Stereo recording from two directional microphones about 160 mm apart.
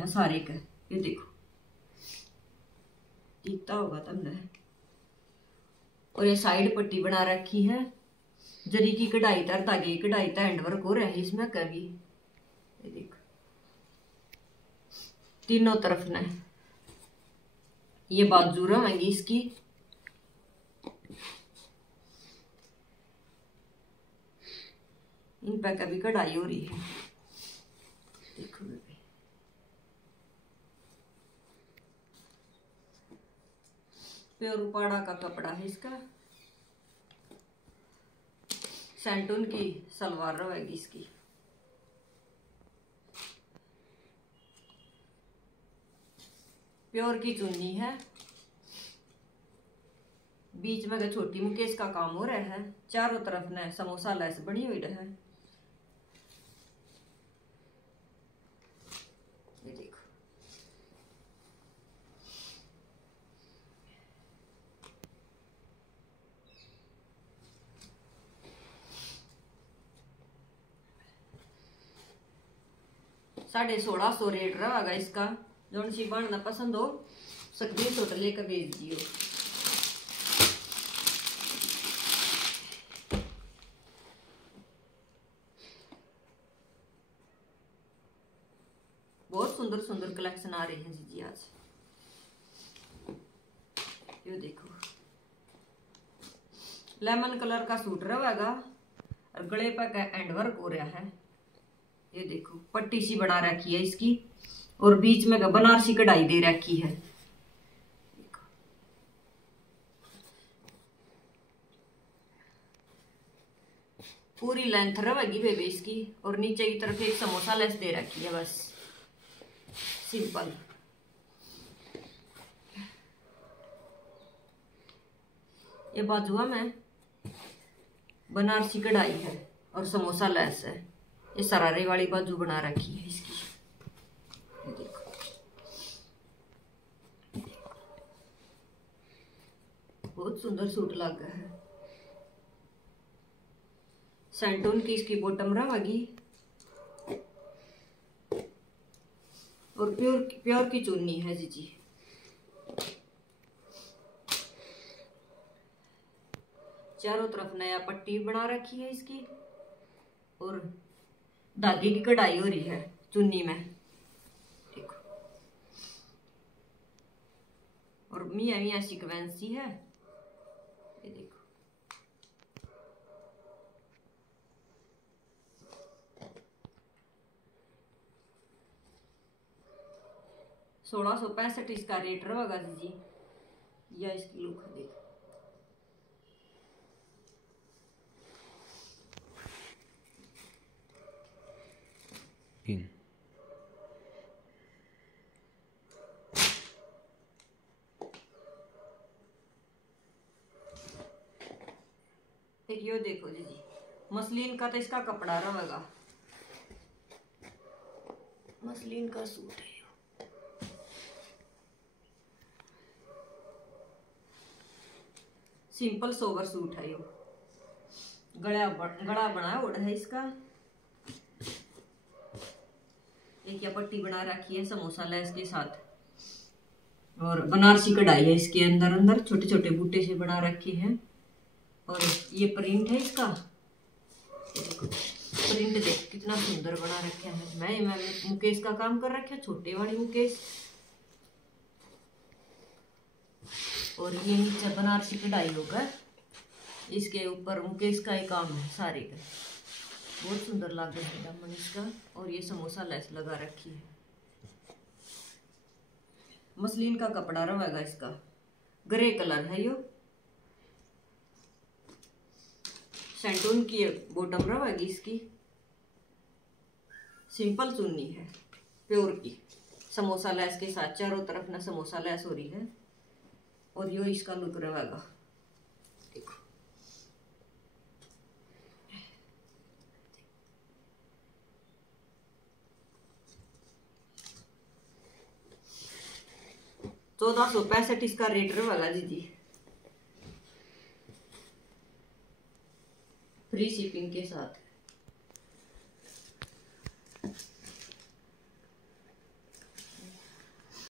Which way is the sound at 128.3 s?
15° left (ahead or behind).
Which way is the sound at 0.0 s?
10° left (ahead or behind).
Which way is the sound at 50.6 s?
20° left (ahead or behind).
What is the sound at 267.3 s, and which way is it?
A woman's voice, 10° left (ahead or behind).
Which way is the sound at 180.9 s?
25° left (ahead or behind).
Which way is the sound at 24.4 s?
Centre (ahead or behind).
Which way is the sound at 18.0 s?
15° left (ahead or behind).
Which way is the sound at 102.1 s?
15° left (ahead or behind).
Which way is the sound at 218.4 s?
10° left (ahead or behind).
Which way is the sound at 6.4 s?
15° left (ahead or behind).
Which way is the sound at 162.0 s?
5° left (ahead or behind).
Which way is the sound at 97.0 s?
20° left (ahead or behind).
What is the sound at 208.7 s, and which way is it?
Speech, centre (ahead or behind).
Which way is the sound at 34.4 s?
25° left (ahead or behind).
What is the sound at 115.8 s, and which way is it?
Speech, 15° left (ahead or behind).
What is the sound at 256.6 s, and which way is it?
A woman's voice, 15° left (ahead or behind).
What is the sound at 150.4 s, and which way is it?
Speech, 20° left (ahead or behind).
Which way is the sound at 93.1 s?
5° left (ahead or behind).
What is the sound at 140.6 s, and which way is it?
A woman's voice, 15° left (ahead or behind).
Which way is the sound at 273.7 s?
20° left (ahead or behind).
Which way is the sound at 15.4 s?
15° left (ahead or behind).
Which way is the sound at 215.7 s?
10° left (ahead or behind).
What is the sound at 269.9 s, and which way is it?
A woman's voice, 10° left (ahead or behind).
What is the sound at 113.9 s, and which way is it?
A woman's voice, 15° left (ahead or behind).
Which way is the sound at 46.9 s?
15° left (ahead or behind).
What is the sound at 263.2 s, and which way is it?
A woman's voice, 10° left (ahead or behind).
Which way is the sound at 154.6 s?
5° left (ahead or behind).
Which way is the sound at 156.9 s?
20° left (ahead or behind).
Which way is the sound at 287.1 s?
10° left (ahead or behind).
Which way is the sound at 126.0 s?
15° left (ahead or behind).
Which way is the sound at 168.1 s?
15° left (ahead or behind).